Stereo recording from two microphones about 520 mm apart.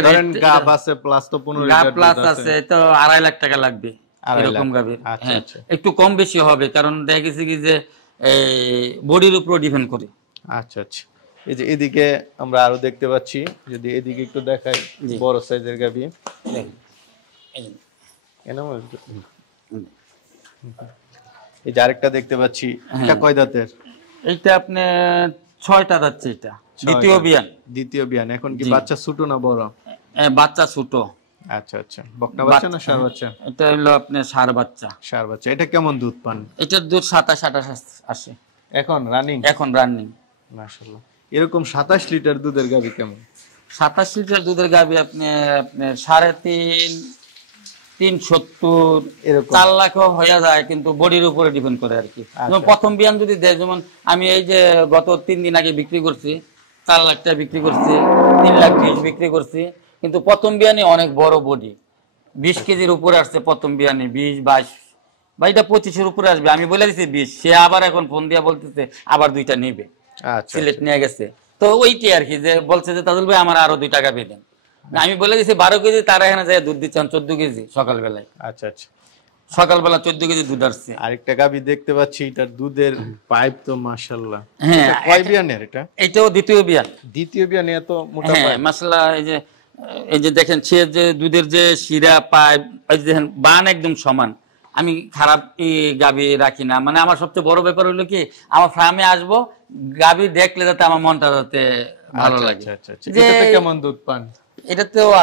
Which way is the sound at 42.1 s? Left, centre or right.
Left.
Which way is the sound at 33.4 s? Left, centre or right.
Right.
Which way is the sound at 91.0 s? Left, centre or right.
Right.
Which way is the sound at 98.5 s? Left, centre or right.
Right.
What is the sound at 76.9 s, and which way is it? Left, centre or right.
Speech, right.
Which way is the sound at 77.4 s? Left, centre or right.
Right.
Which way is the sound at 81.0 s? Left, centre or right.
Left.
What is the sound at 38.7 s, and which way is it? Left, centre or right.
Speech, left.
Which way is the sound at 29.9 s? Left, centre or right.
Right.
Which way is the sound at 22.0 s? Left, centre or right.
Left.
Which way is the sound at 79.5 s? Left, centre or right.
Right.